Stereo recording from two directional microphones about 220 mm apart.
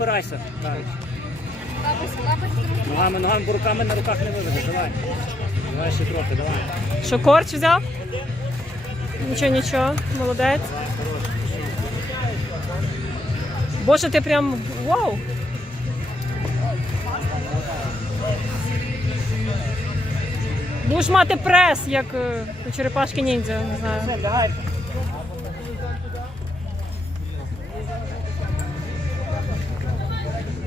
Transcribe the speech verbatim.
Опирайся. Ногами, ногами, бо руками на руках не виведеш. Давай. Давай ще трохи, давай. Що, корч взяв? Нічого, нічого. Молодець. Боже, ти прям... Вау! Будеш мати прес, як у черепашки ніндзя, не знаю.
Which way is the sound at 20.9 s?
5° right (ahead or behind).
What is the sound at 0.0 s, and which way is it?
Speech, 50° left (ahead or behind).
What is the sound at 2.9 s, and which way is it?
Speech, 40° left (ahead or behind).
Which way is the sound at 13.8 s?
Centre (ahead or behind).